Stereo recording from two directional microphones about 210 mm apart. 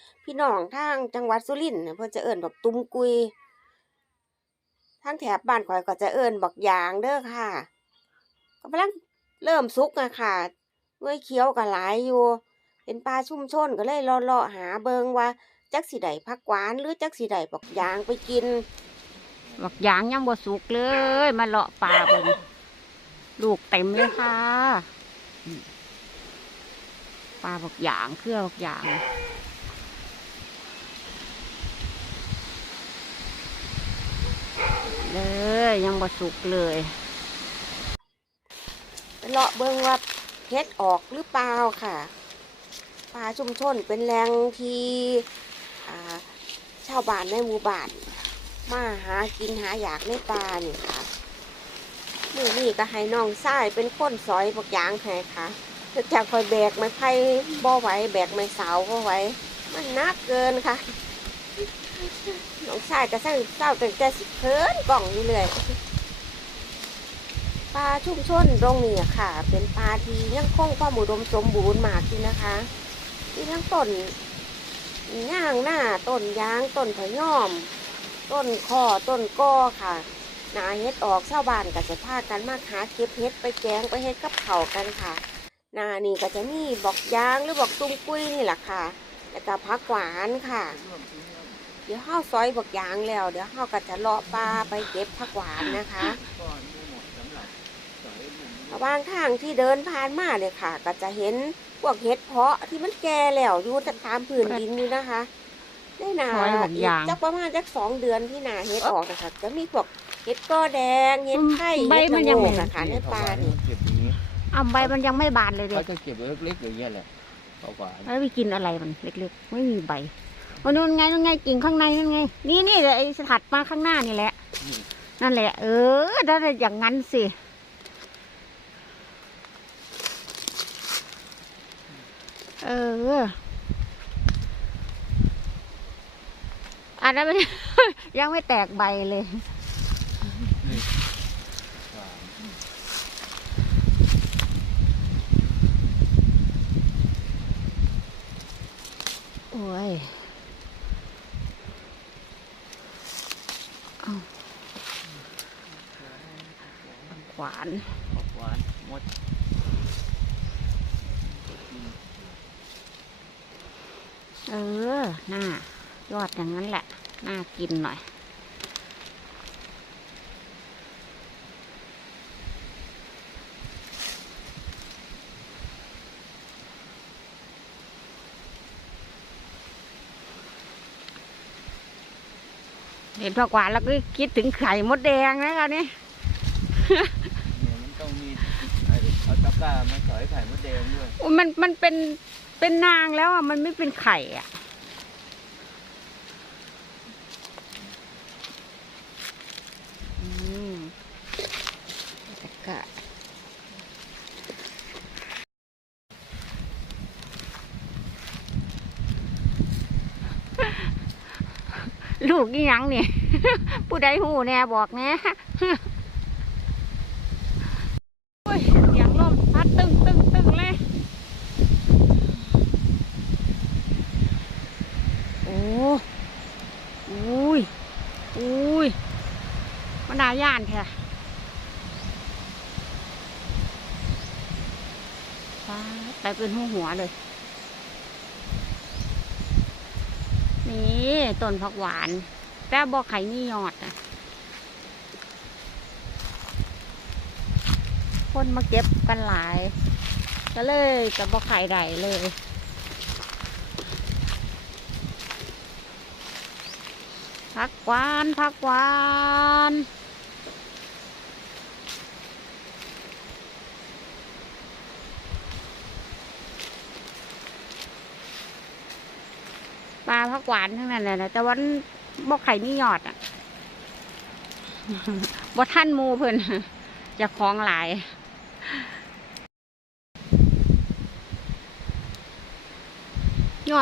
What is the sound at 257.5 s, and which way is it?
Speech, centre (ahead or behind).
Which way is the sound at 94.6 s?
Centre (ahead or behind).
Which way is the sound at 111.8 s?
30° left (ahead or behind).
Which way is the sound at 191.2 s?
Centre (ahead or behind).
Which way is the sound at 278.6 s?
Centre (ahead or behind).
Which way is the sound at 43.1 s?
Centre (ahead or behind).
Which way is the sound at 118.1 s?
5° left (ahead or behind).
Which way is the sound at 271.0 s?
5° left (ahead or behind).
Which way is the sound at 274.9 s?
Centre (ahead or behind).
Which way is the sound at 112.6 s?
Centre (ahead or behind).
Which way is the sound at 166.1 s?
10° left (ahead or behind).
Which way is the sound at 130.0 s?
15° left (ahead or behind).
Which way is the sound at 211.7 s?
Centre (ahead or behind).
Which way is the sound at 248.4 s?
10° left (ahead or behind).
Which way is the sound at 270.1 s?
5° right (ahead or behind).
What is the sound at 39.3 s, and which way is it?
Speech, centre (ahead or behind).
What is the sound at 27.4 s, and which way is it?
Speech, 5° left (ahead or behind).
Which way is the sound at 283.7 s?
Centre (ahead or behind).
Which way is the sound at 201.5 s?
Centre (ahead or behind).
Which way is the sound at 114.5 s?
10° left (ahead or behind).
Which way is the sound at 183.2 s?
Centre (ahead or behind).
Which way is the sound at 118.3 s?
10° left (ahead or behind).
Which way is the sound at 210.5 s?
Centre (ahead or behind).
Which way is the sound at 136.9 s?
Centre (ahead or behind).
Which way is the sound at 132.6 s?
5° left (ahead or behind).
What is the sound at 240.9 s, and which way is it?
Speech, 5° left (ahead or behind).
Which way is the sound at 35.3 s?
5° left (ahead or behind).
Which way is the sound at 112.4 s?
10° left (ahead or behind).